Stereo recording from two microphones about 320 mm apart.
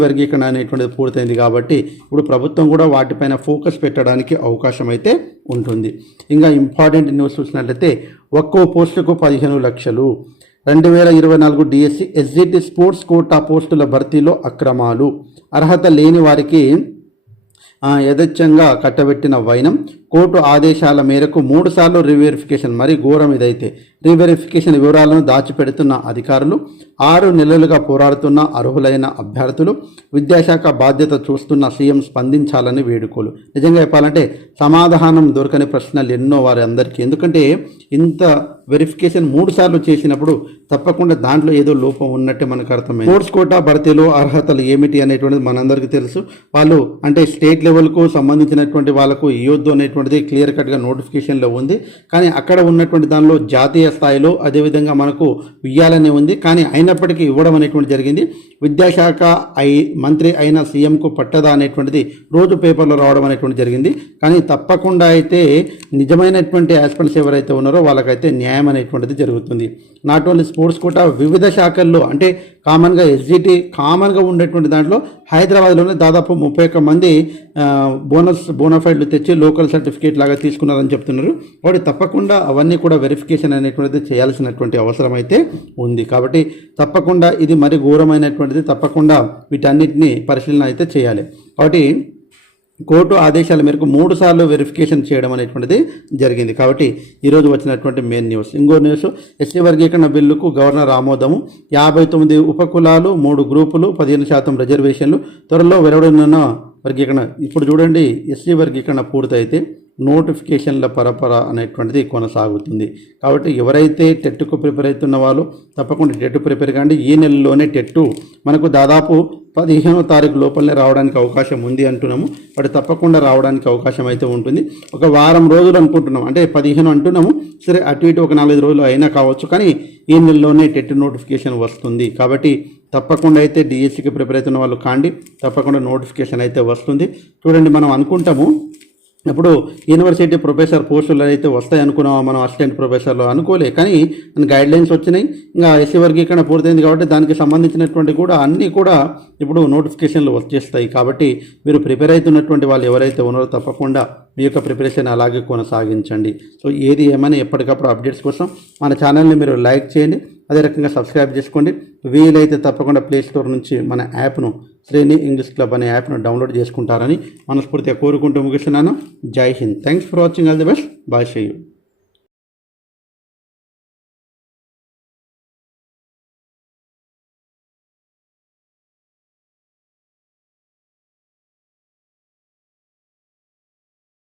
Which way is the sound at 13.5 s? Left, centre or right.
Centre.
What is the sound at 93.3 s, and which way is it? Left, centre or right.
A man's voice, centre.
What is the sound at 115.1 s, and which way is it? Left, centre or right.
Speech, centre.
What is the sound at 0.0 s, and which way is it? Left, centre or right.
A man's voice, centre.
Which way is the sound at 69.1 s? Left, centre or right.
Centre.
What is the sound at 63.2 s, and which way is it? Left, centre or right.
Speech, centre.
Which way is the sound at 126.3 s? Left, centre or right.
Centre.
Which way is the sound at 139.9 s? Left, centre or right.
Centre.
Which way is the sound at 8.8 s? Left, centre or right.
Centre.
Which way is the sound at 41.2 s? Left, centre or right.
Left.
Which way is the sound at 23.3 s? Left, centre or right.
Centre.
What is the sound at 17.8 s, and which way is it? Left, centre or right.
A man's voice, centre.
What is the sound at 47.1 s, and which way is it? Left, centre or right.
Speech, left.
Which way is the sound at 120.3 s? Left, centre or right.
Centre.